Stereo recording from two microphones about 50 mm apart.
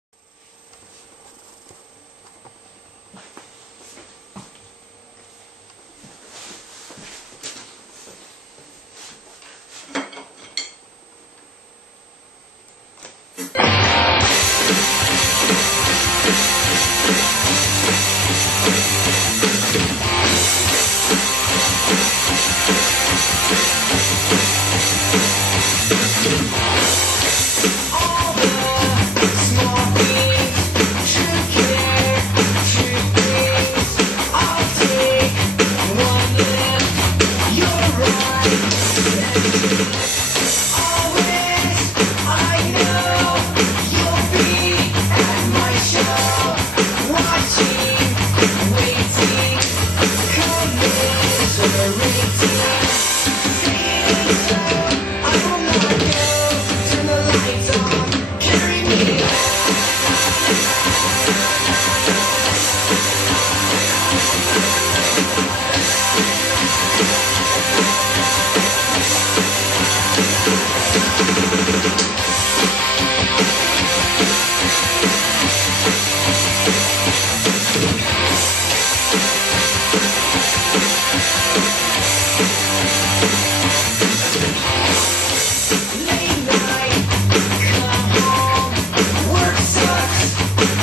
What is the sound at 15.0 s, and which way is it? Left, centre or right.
Music, centre.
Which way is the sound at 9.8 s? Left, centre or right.
Centre.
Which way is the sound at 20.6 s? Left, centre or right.
Centre.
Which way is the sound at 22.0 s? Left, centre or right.
Left.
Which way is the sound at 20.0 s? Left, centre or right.
Left.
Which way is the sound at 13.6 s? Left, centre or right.
Left.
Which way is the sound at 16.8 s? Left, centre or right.
Centre.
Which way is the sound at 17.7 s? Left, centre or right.
Left.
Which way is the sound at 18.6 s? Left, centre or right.
Centre.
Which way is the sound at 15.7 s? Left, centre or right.
Left.